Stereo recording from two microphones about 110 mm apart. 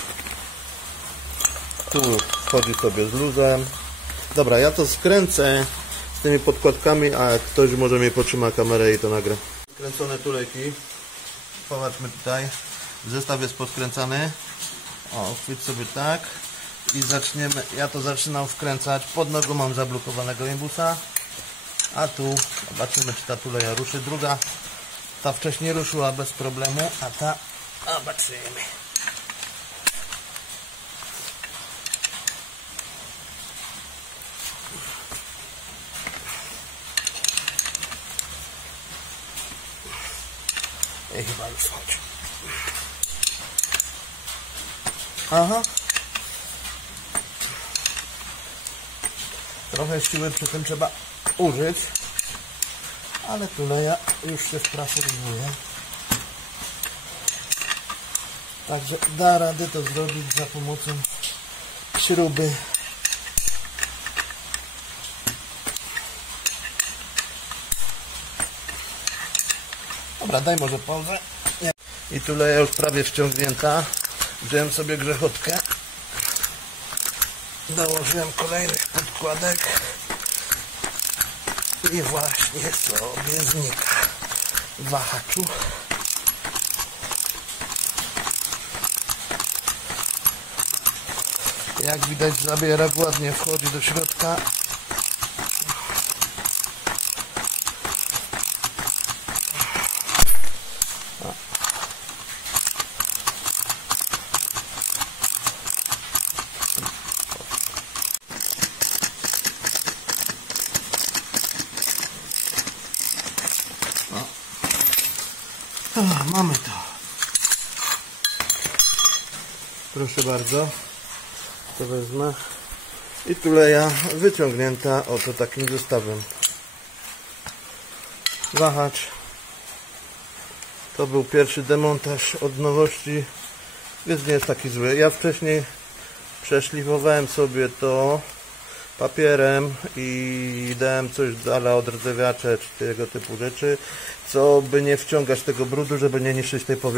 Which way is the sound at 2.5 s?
35° right (ahead or behind).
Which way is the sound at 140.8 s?
Centre (ahead or behind).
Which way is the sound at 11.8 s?
Centre (ahead or behind).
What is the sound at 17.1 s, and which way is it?
Speech, 5° left (ahead or behind).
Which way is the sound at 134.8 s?
15° left (ahead or behind).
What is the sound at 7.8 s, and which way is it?
Speech, 5° right (ahead or behind).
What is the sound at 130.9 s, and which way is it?
Speech, centre (ahead or behind).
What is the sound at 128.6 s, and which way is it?
Speech, 15° left (ahead or behind).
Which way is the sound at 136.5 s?
Centre (ahead or behind).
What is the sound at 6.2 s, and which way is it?
Speech, 25° right (ahead or behind).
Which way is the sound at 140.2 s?
15° left (ahead or behind).